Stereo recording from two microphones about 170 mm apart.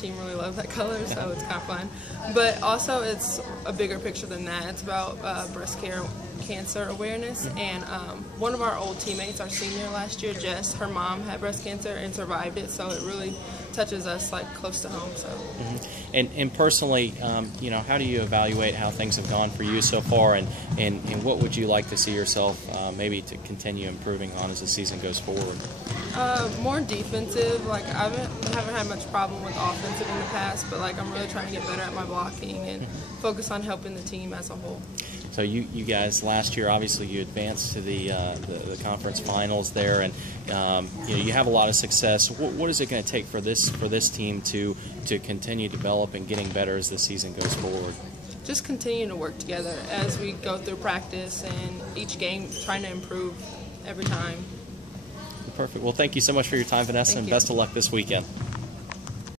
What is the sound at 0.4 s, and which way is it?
Speech, centre (ahead or behind).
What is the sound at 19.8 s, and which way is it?
Speech, 55° right (ahead or behind).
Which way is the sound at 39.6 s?
55° right (ahead or behind).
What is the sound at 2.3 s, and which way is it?
Speech, 5° right (ahead or behind).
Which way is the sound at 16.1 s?
50° right (ahead or behind).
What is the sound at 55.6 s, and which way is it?
Speech, 55° right (ahead or behind).